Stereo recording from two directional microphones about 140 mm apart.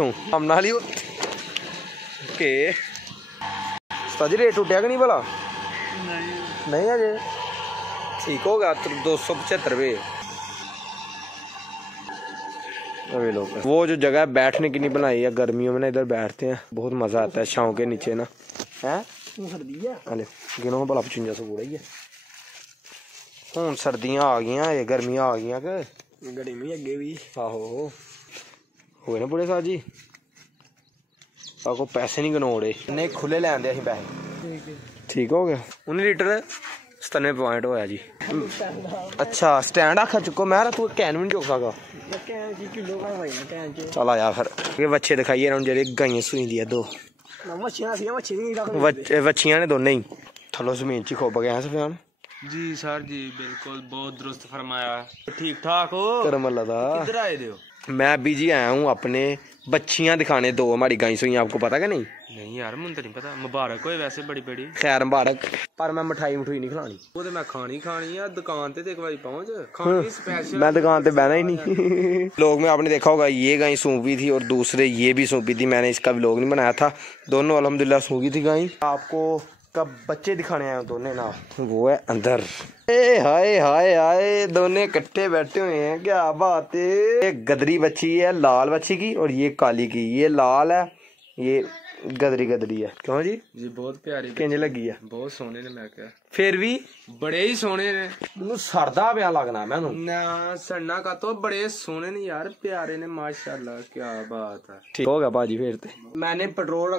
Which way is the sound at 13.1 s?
5° right (ahead or behind).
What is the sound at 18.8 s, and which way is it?
Speech, 10° left (ahead or behind).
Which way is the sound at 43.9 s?
5° right (ahead or behind).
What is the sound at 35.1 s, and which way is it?
Speech, 15° left (ahead or behind).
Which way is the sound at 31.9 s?
10° left (ahead or behind).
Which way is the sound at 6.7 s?
20° left (ahead or behind).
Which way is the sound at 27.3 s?
15° left (ahead or behind).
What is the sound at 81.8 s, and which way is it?
A man's voice, 20° left (ahead or behind).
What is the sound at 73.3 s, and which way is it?
Speech, 5° left (ahead or behind).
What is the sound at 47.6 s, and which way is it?
Speech, 20° right (ahead or behind).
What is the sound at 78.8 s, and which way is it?
A man's voice, 5° right (ahead or behind).